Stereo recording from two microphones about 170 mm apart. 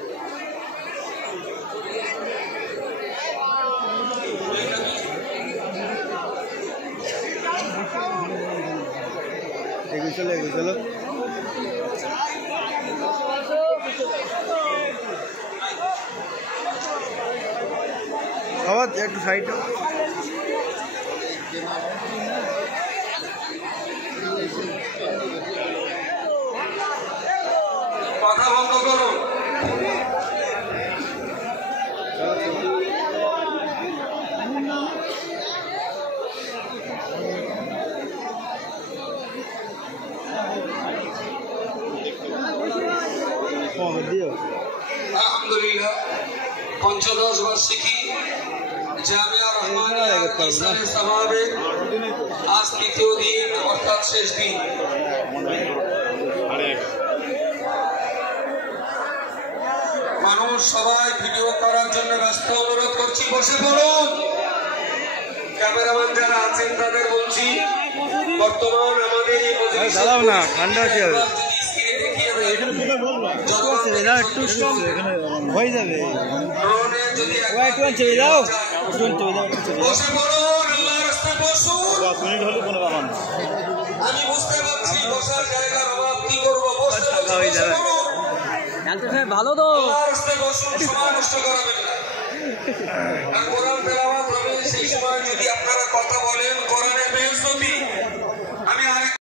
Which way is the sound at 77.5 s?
35° right (ahead or behind).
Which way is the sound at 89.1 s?
30° left (ahead or behind).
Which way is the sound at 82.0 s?
55° right (ahead or behind).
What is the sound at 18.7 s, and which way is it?
Speech, 15° right (ahead or behind).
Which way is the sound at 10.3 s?
20° right (ahead or behind).